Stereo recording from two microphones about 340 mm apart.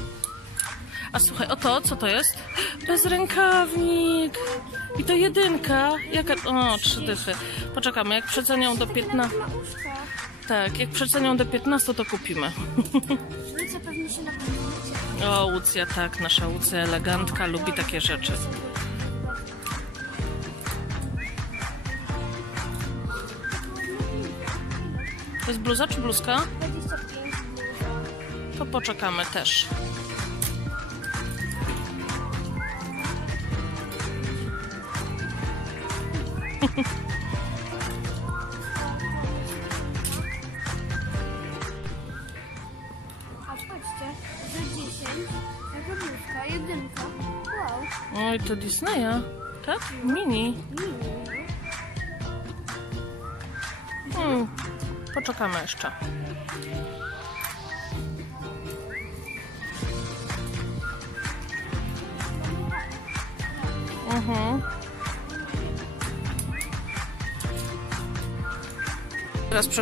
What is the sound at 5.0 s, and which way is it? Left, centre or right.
Speech, left.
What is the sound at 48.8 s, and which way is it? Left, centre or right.
Speech, centre.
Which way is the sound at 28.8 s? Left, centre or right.
Centre.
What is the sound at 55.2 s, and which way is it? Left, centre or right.
Speech, centre.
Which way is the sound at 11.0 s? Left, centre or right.
Centre.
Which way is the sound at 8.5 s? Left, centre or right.
Centre.